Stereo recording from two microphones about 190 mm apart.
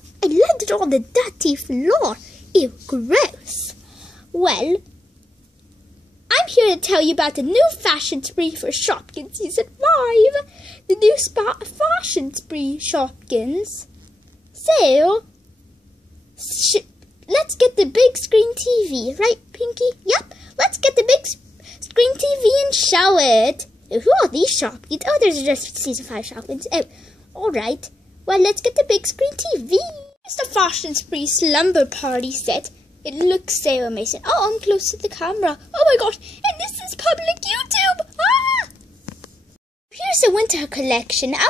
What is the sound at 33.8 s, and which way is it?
A woman's voice, centre (ahead or behind).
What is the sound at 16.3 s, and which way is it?
Speech, centre (ahead or behind).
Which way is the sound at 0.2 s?
Centre (ahead or behind).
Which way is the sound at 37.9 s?
Centre (ahead or behind).